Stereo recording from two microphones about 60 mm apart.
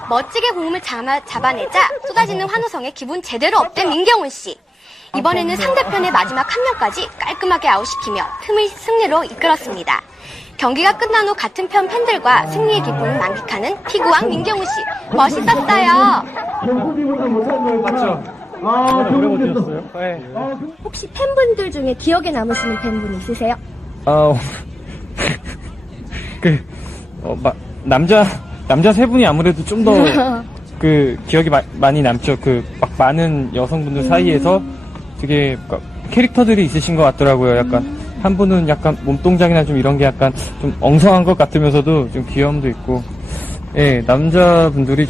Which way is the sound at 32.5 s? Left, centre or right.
Left.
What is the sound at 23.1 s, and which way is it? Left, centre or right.
Speech, left.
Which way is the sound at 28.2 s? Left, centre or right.
Left.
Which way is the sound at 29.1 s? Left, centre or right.
Left.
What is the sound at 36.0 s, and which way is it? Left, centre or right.
Speech, left.